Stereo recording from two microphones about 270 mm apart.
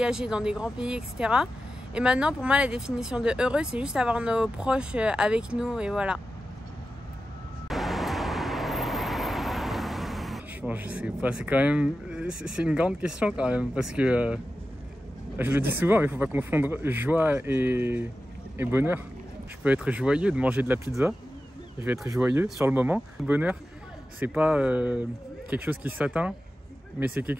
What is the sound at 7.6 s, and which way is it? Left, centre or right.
Vehicle, centre.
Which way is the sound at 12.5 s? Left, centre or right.
Centre.